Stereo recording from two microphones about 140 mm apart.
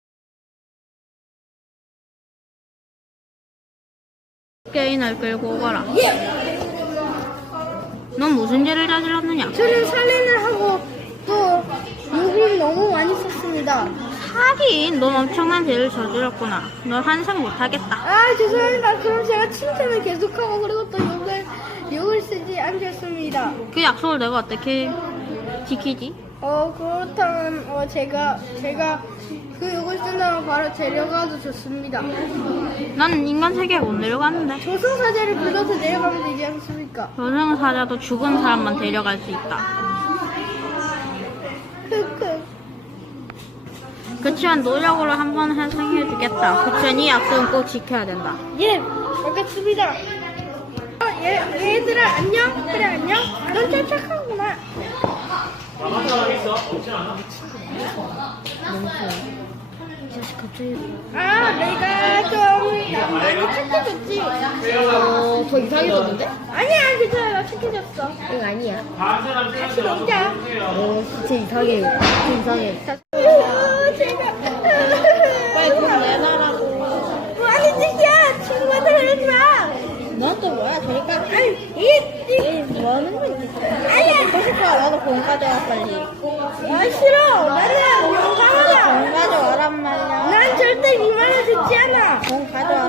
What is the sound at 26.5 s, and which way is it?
Speech, 15° left (ahead or behind).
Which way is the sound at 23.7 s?
Centre (ahead or behind).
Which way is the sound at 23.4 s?
15° left (ahead or behind).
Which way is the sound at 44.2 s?
Centre (ahead or behind).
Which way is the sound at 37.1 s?
Centre (ahead or behind).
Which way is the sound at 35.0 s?
20° left (ahead or behind).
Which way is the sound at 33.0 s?
Centre (ahead or behind).